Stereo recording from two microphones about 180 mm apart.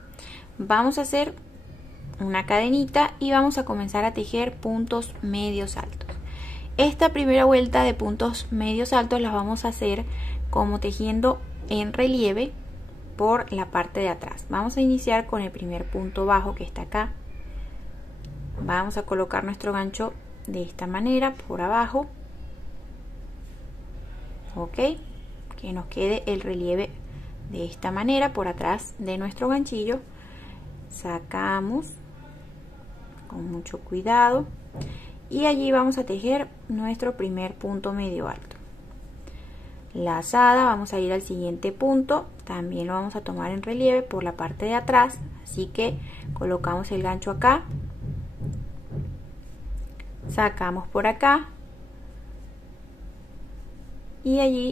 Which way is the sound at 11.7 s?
Centre (ahead or behind).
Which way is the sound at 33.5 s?
15° left (ahead or behind).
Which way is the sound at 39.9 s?
5° left (ahead or behind).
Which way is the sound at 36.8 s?
10° left (ahead or behind).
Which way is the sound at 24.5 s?
10° left (ahead or behind).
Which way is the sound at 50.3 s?
10° left (ahead or behind).